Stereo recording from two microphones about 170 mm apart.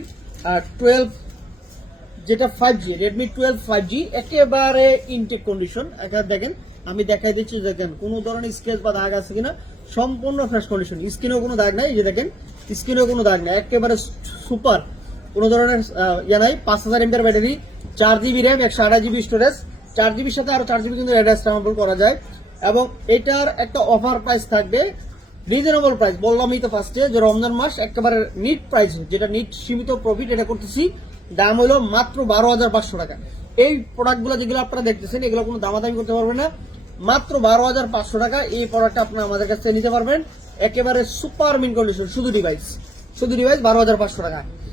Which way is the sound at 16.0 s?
30° left (ahead or behind).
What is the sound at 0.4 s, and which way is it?
A woman's voice, 25° left (ahead or behind).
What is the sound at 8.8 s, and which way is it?
A woman's voice, 35° left (ahead or behind).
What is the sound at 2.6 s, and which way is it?
A woman's voice, 25° left (ahead or behind).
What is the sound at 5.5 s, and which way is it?
Speech, 40° right (ahead or behind).